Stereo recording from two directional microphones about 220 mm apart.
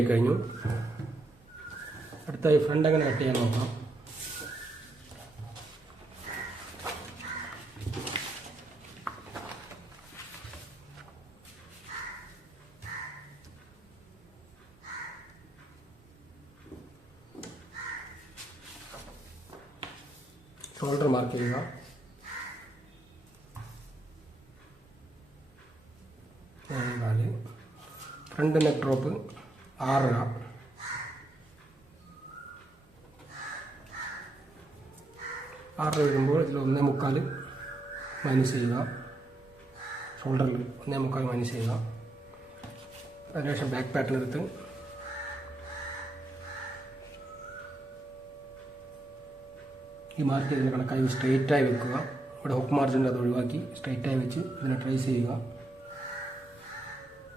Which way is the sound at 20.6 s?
15° left (ahead or behind).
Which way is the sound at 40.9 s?
10° right (ahead or behind).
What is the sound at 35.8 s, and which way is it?
A man's voice, 5° right (ahead or behind).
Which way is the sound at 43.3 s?
10° right (ahead or behind).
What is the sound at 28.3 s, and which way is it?
A man's voice, 5° right (ahead or behind).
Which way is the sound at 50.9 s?
Centre (ahead or behind).